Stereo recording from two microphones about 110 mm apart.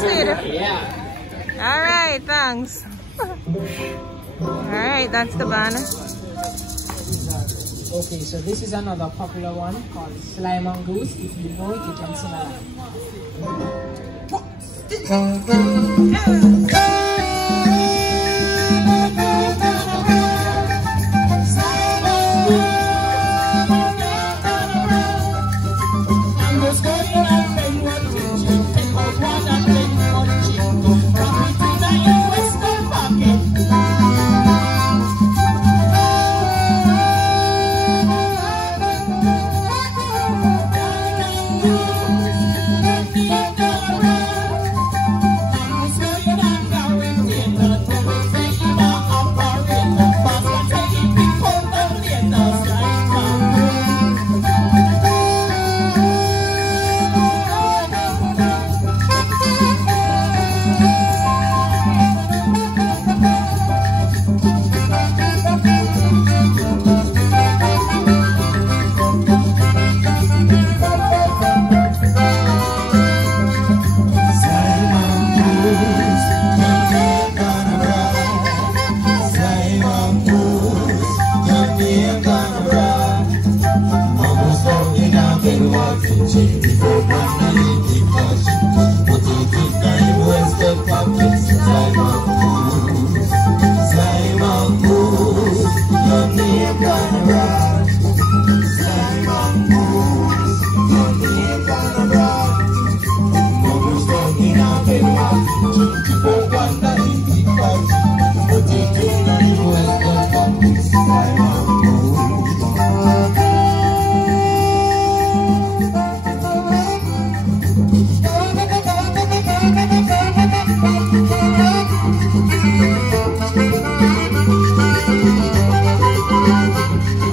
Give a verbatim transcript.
Later. Yeah. All right, thanks. All right, that's the banner. Okay, so this is another popular one called Sly Mongoose. If you know it, you can sing along.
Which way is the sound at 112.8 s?
30° left (ahead or behind).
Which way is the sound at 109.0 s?
30° left (ahead or behind).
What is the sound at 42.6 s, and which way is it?
Music, 15° left (ahead or behind).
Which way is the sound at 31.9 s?
15° left (ahead or behind).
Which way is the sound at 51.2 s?
15° left (ahead or behind).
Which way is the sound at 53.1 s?
15° left (ahead or behind).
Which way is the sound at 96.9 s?
25° left (ahead or behind).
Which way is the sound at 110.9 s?
30° left (ahead or behind).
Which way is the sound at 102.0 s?
25° left (ahead or behind).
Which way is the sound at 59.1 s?
10° left (ahead or behind).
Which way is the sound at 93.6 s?
Centre (ahead or behind).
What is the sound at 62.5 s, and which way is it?
Music, 10° left (ahead or behind).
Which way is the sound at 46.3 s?
20° left (ahead or behind).